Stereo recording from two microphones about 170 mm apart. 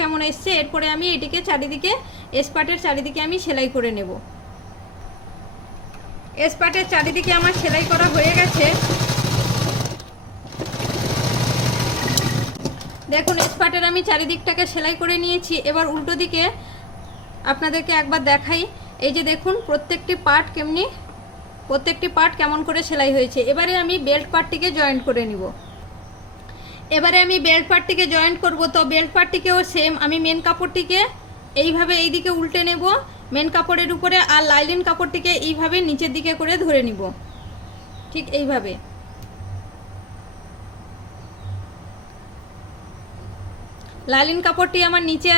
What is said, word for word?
কেমন এসছে। এরপরে আমি এটিকে চারিদিকে এসপাটের চারিদিকে আমি সেলাই করে নেব। এসপাটের চারিদিকে আমার সেলাই করা হয়ে গেছে। দেখুন এসপাটের আমি চারিদিকটাকে সেলাই করে নিয়েছি। এবার উল্টো দিকে আপনাদেরকে একবার দেখাই। এই যে দেখুন প্রত্যেকটি পার্ট কেমনি প্রত্যেকটি পার্ট কেমন করে সেলাই হয়েছে। এবারে আমি বেল্ট পার্টটিকে জয়েন্ট করে নিব। এবারে আমি বেল্ট পার্টটিকে জয়েন্ট করব। তো বেল্ট পার্টটিকেও সেম আমি মেন কাপড়টিকে এইভাবে এই দিকে উল্টে নেব মেন কাপড়ের উপরে, আর লাইলিন কাপড়টিকে এইভাবে নিচের দিকে করে ধরে নিব, ঠিক এইভাবে। লাইলিন কাপড়টি আমার নিচে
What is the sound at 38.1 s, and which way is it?
A woman's voice, 30° left (ahead or behind).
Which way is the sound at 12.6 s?
35° left (ahead or behind).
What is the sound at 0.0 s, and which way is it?
A woman's voice, 35° left (ahead or behind).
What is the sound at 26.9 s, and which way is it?
A woman's voice, 40° left (ahead or behind).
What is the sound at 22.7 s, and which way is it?
A woman's voice, 30° left (ahead or behind).